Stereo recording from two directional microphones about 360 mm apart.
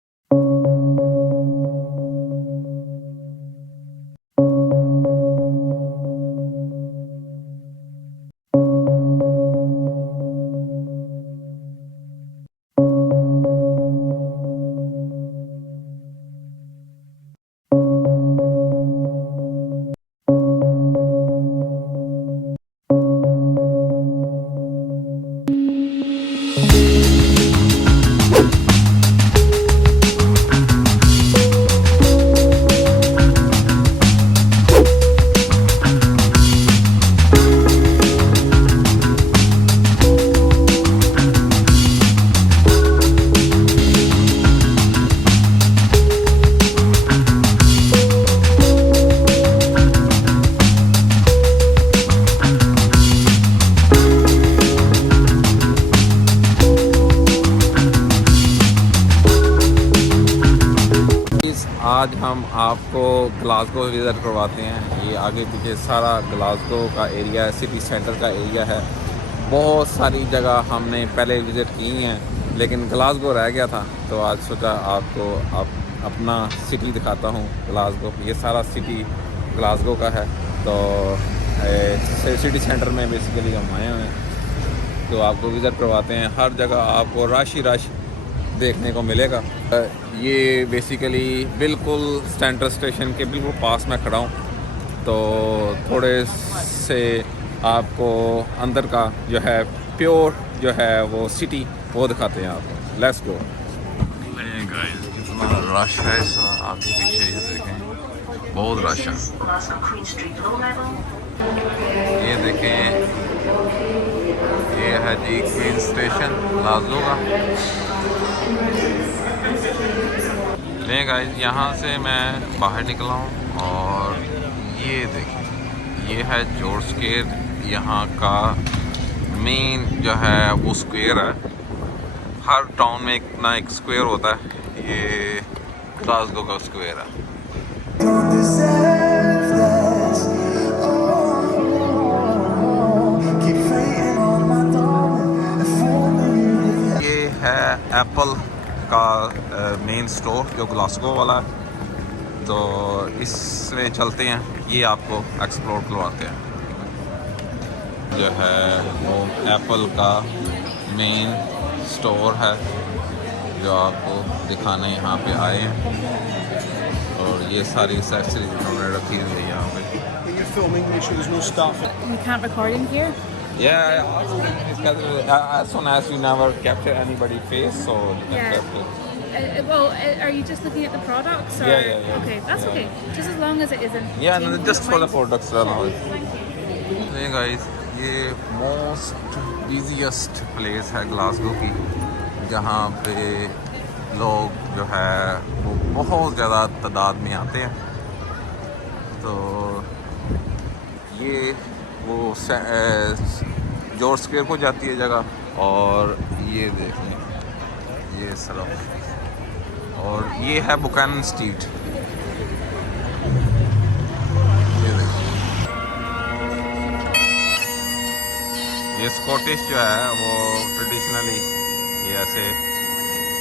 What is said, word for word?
आज हम आपको ग्लासगो विज़िट करवाते हैं। ये आगे पीछे सारा ग्लासगो का एरिया है, सिटी सेंटर का एरिया है। बहुत सारी जगह हमने पहले विज़िट की हैं लेकिन ग्लासगो रह गया था, तो आज सोचा आपको आप अपना सिटी दिखाता हूँ ग्लासगो। ये सारा सिटी ग्लासगो का है, तो ए, सिटी सेंटर में बेसिकली हम आए हुए हैं, तो आपको विज़िट करवाते हैं। हर जगह आपको रश ही रश देखने को मिलेगा। ये बेसिकली बिल्कुल सेंट्रल स्टेशन के बिल्कुल पास में खड़ा हूँ, तो थोड़े से आपको अंदर का जो है प्योर जो है वो सिटी वो दिखाते हैं आपको। Let's go. गाइस कितना रश है इस आगे पीछे, ये देखें बहुत रश है। ये देखें ये है जी क्वीन स्टेशन ग्लासगो का। देखें गाइस यहाँ से मैं बाहर निकला हूँ और ये देखें ये है जॉर्ज स्क्वायर, यहाँ का मेन जो है वो स्क्वायर है। हर टाउन में एक ना एक स्क्वायर होता है, ये ग्लासगो का स्क्वायर है। ये है एप्पल का मेन स्टोर जो ग्लासगो वाला है, तो इसमें चलते हैं, ये आपको एक्सप्लोर करवाते हैं। जो है वो एप्पल का मेन स्टोर है जो आपको दिखाने यहाँ पे आए हैं, और ये सारी एक्सेसरीज उन्होंने रखी हुई है यहाँ पे। You can't record in here? Yeah, as soon as you never capture anybody's face, so you can yeah. capture. Uh, well, uh, are you just looking at the products? Or? Yeah, yeah, yeah. Okay, that's yeah. okay. Just as long as it isn't. Yeah, no, just for the products. Right? Hey guys, ये most busiest place है Glasgow की, जहाँ पे लोग जो है वो बहुत ज़्यादा तादाद में आते हैं। तो ये वो जॉर्ज स्क्वायर को जाती है जगह, और ये देखें ये सड़क, और ये है बुकैनन स्ट्रीट। ये देखें ये स्कॉटिश जो है वो ट्रेडिशनली ये ऐसे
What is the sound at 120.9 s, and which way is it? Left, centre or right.
Speech, centre.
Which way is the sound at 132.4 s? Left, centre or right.
Centre.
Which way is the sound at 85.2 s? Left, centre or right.
Centre.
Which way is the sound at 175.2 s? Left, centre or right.
Centre.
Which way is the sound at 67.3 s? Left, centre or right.
Centre.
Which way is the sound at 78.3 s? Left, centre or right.
Centre.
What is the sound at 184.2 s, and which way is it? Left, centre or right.
Speech, centre.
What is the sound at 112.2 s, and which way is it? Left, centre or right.
Music, centre.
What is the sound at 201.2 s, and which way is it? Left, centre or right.
Speech, centre.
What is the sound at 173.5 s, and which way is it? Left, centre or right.
Speech, left.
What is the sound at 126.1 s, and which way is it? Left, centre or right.
Speech, centre.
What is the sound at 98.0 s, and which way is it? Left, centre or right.
Speech, centre.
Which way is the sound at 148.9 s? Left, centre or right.
Centre.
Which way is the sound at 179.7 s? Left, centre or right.
Left.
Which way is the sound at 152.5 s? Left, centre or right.
Centre.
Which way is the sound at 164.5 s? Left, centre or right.
Centre.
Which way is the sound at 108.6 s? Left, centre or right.
Centre.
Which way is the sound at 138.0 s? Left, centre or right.
Centre.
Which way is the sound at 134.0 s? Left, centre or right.
Centre.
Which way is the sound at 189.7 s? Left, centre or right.
Centre.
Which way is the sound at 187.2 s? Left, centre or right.
Centre.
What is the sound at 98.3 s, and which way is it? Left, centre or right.
Speech, centre.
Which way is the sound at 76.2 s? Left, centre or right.
Centre.